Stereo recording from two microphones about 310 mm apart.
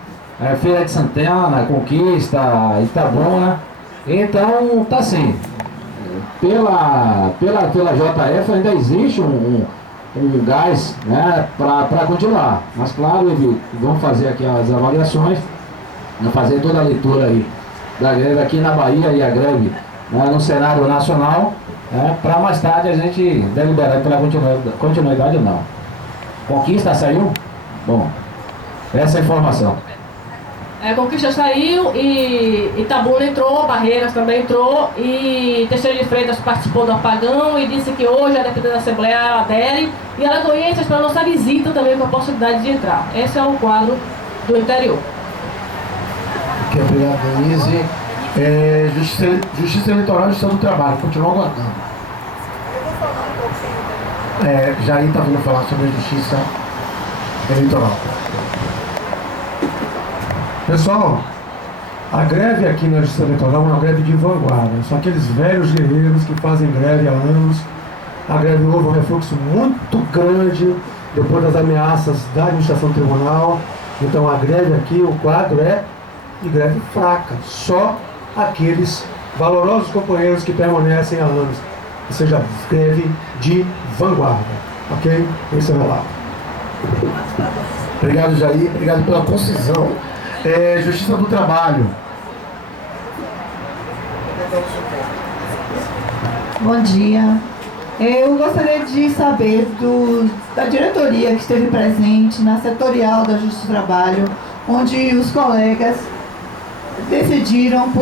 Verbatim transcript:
é, Feira de Santana, Conquista, Itabuna. Então, tá assim, pela, pela, pela J F ainda existe um, um, um gás, né, para continuar. Mas claro, vamos fazer aqui as avaliações, vamos fazer toda a leitura aí da greve aqui na Bahia e a greve, né, no cenário nacional, né, para mais tarde a gente deliberar pela continuidade, continuidade ou não. Conquista saiu? Bom, essa é a informação. É, Conquista saiu e Itabuna entrou, Barreiras também entrou e Teixeira de Freitas participou do apagão e disse que hoje a depender da Assembleia adere e Alagoenses para a nossa visita também com a possibilidade de entrar. Esse é o quadro do interior. Aqui, obrigado, Denise. É, Justiça, Justiça Eleitoral e Justiça do Trabalho, continua aguardando. É, Jair está vindo falar sobre a Justiça Eleitoral. Pessoal, a greve aqui na Justiça Eleitoral é uma greve de vanguarda. São aqueles velhos guerreiros que fazem greve há anos. A greve houve um refluxo muito grande depois das ameaças da administração do tribunal. Então a greve aqui, o quadro é de greve fraca. Só aqueles valorosos companheiros que permanecem há anos. Ou seja, greve de vanguarda. Ok? Esse é o relato. Obrigado, Jair. Obrigado pela concisão. É, Justiça do Trabalho. Bom dia. Eu gostaria de saber do, da diretoria que esteve presente na setorial da Justiça do Trabalho, onde os colegas decidiram por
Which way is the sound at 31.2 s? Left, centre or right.
Centre.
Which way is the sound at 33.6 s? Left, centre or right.
Centre.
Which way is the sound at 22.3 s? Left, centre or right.
Centre.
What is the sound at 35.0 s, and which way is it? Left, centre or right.
Speech, centre.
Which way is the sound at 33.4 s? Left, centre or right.
Centre.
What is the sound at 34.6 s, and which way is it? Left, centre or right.
A man's voice, centre.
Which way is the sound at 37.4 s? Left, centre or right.
Centre.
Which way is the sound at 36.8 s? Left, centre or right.
Centre.